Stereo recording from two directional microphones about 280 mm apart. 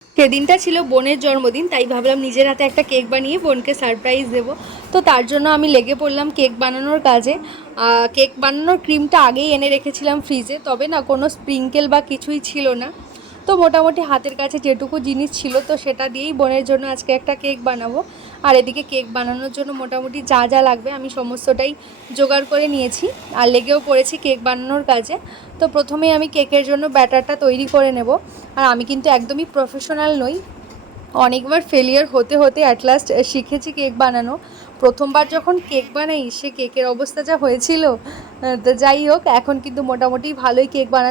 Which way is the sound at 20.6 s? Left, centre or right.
Right.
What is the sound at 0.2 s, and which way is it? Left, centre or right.
Speech, right.